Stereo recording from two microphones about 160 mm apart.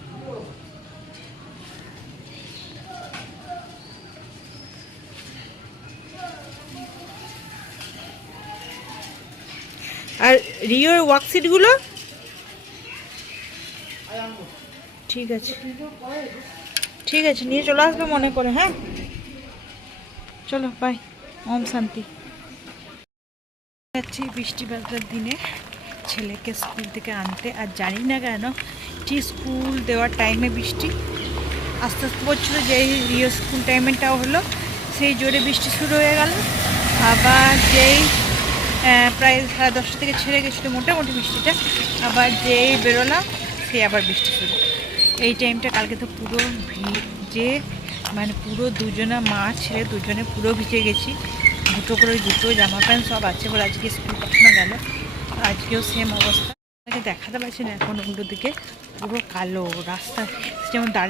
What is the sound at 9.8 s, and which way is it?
A woman's voice, 15° left (ahead or behind).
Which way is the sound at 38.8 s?
5° right (ahead or behind).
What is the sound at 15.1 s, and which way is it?
A woman's voice, 15° left (ahead or behind).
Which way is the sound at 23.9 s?
Centre (ahead or behind).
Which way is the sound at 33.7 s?
5° right (ahead or behind).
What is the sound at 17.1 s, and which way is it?
Speech, 5° right (ahead or behind).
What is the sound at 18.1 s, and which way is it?
Speech, 30° right (ahead or behind).